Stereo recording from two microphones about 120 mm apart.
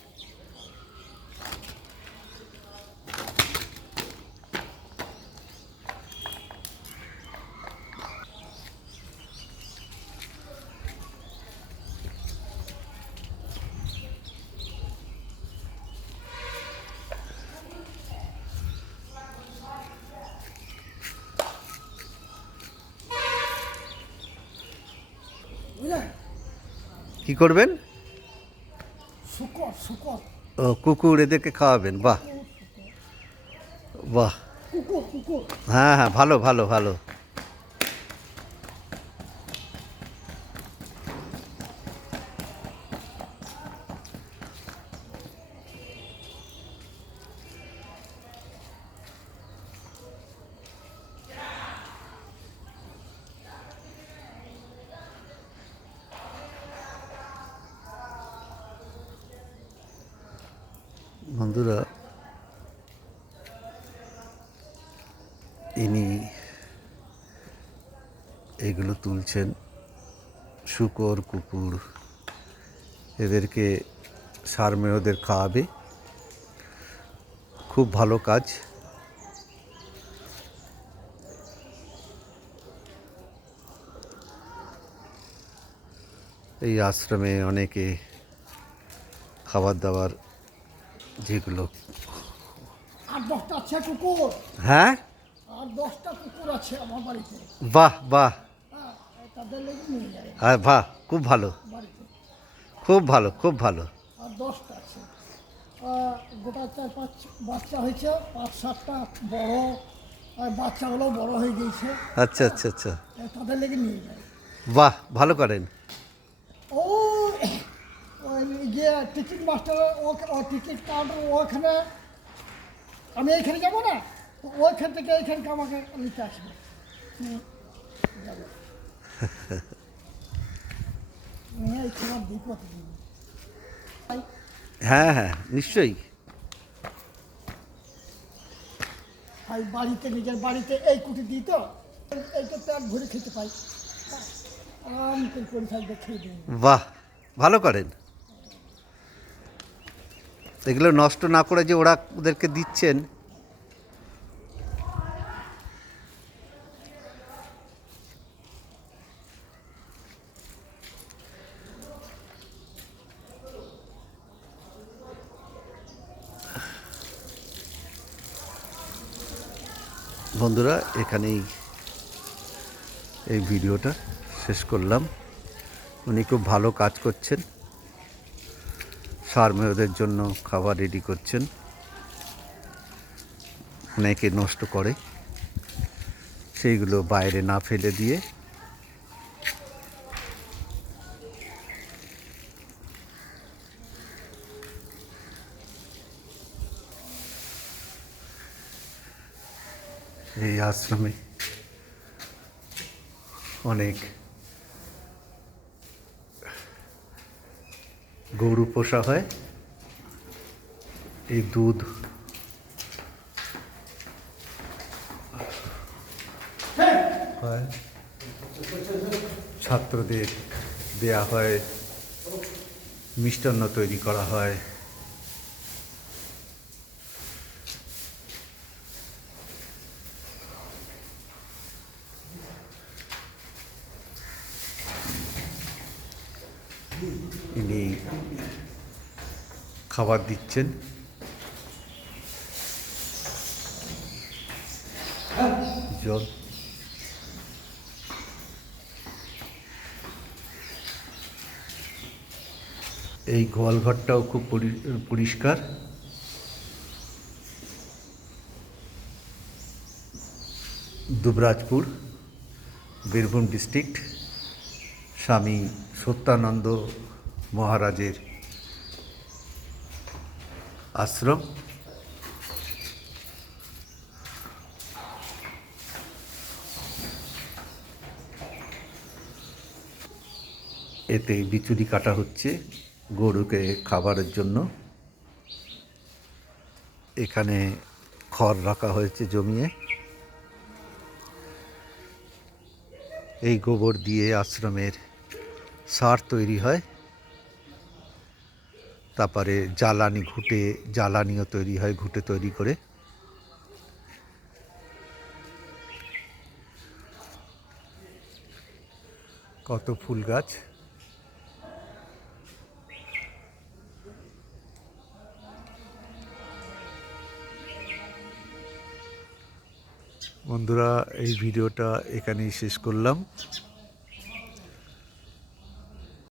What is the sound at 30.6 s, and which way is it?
Speech, 15° right (ahead or behind).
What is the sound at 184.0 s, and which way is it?
Speech, centre (ahead or behind).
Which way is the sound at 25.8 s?
15° right (ahead or behind).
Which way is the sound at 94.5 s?
15° right (ahead or behind).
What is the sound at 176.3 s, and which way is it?
Speech, 15° right (ahead or behind).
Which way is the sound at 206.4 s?
10° right (ahead or behind).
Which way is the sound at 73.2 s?
15° right (ahead or behind).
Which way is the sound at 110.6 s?
20° right (ahead or behind).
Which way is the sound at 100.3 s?
Centre (ahead or behind).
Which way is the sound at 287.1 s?
10° right (ahead or behind).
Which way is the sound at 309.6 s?
20° left (ahead or behind).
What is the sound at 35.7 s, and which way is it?
Speech, 10° right (ahead or behind).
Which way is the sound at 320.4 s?
Centre (ahead or behind).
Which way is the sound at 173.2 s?
15° right (ahead or behind).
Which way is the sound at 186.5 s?
15° right (ahead or behind).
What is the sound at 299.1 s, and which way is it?
Speech, 5° right (ahead or behind).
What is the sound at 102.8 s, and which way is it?
A man's voice, 5° right (ahead or behind).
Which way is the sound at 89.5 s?
5° right (ahead or behind).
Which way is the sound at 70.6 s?
15° right (ahead or behind).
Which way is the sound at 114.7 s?
10° right (ahead or behind).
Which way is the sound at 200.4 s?
20° right (ahead or behind).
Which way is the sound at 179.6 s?
15° right (ahead or behind).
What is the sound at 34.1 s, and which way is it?
Speech, 10° right (ahead or behind).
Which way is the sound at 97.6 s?
10° right (ahead or behind).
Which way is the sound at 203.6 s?
10° right (ahead or behind).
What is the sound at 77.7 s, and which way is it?
Speech, 15° right (ahead or behind).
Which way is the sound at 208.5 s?
10° right (ahead or behind).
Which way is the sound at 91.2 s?
10° right (ahead or behind).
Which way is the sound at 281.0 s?
15° right (ahead or behind).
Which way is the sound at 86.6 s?
10° right (ahead or behind).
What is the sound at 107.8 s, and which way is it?
Speech, 30° right (ahead or behind).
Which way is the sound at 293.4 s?
5° left (ahead or behind).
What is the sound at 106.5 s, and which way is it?
Speech, 20° right (ahead or behind).